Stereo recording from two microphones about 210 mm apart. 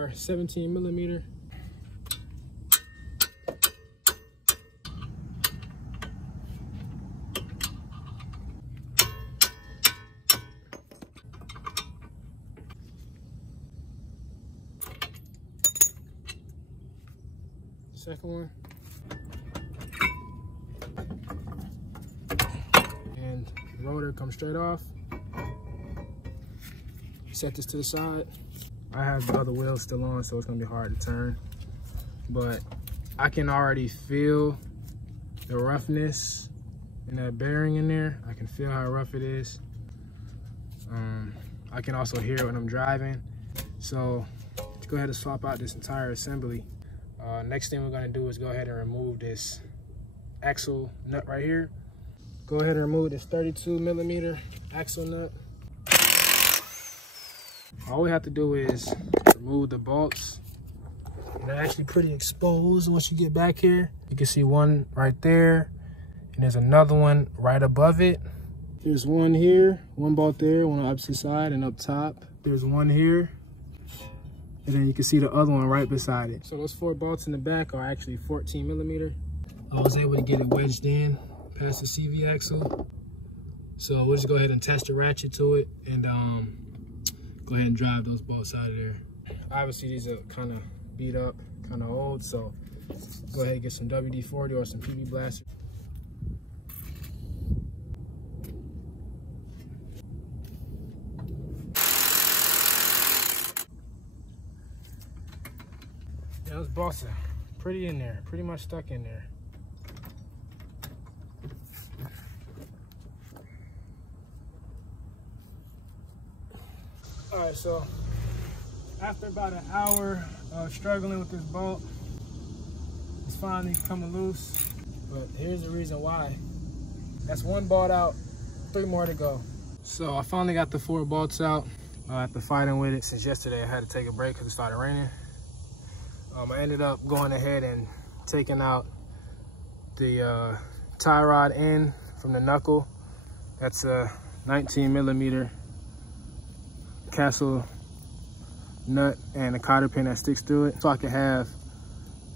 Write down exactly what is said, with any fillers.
seventeen millimeter. Second one. And the rotor comes straight off. Set this to the side. I have the other wheels still on, so it's gonna be hard to turn. But I can already feel the roughness in that bearing in there. I can feel how rough it is. Um, I can also hear it when I'm driving. So let's go ahead and swap out this entire assembly. Uh, next thing we're gonna do is go ahead and remove this axle nut right here. Go ahead and remove this thirty-two millimeter axle nut. All we have to do is remove the bolts. They're actually pretty exposed once you get back here. You can see one right there, and there's another one right above it. There's one here, one bolt there, one on the opposite side, and up top. There's one here, and then you can see the other one right beside it. So those four bolts in the back are actually fourteen millimeter. I was able to get it wedged in past the C V axle. So we'll just go ahead and attach the ratchet to it and um, go ahead and drive those bolts out of there. Obviously these are kind of beat up, kind of old, so go ahead and get some W D forty or some P B Blaster. Yeah, those bolts are pretty in there, pretty much stuck in there. All right, so after about an hour of struggling with this bolt, it's finally coming loose. But here's the reason why. That's one bolt out, three more to go. So I finally got the four bolts out. Uh, after fighting with it since yesterday, I had to take a break because it started raining. Um, I ended up going ahead and taking out the uh, tie rod end from the knuckle. That's a nineteen millimeter castle nut and a cotter pin that sticks through it, so I can have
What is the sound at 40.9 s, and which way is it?
Speech, 5° left (ahead or behind).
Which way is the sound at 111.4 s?
15° right (ahead or behind).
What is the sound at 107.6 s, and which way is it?
Speech, 5° left (ahead or behind).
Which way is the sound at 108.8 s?
Centre (ahead or behind).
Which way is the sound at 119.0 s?
5° left (ahead or behind).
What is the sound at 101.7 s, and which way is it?
Engine, 15° right (ahead or behind).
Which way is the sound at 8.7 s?
Centre (ahead or behind).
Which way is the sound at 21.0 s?
15° right (ahead or behind).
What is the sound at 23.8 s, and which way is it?
Speech, 20° left (ahead or behind).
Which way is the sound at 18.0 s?
15° left (ahead or behind).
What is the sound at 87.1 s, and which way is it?
A man's voice, 30° left (ahead or behind).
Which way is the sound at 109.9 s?
15° right (ahead or behind).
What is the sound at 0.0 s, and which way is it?
Speech, 25° left (ahead or behind).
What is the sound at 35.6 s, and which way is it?
Speech, 10° left (ahead or behind).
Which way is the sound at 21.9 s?
15° right (ahead or behind).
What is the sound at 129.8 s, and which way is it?
Speech, 5° left (ahead or behind).